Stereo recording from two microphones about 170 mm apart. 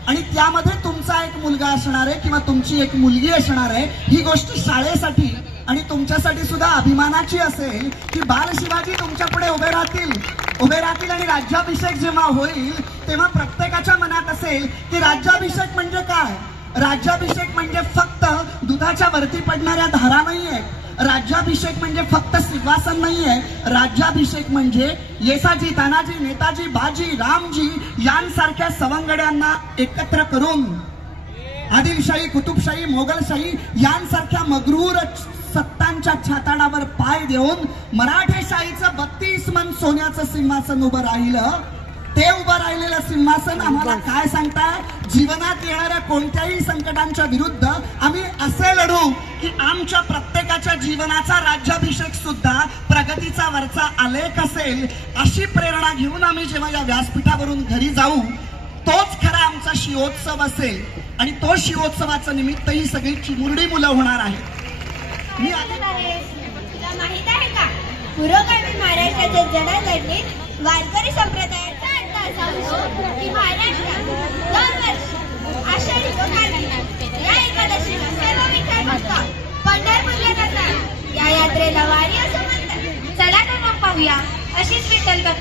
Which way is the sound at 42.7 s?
Centre (ahead or behind).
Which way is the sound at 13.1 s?
20° left (ahead or behind).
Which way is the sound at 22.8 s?
Centre (ahead or behind).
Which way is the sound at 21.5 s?
20° left (ahead or behind).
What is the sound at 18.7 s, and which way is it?
A man's voice, 20° left (ahead or behind).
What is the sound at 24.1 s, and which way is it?
Speech, centre (ahead or behind).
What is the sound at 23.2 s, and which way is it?
Speech, 20° left (ahead or behind).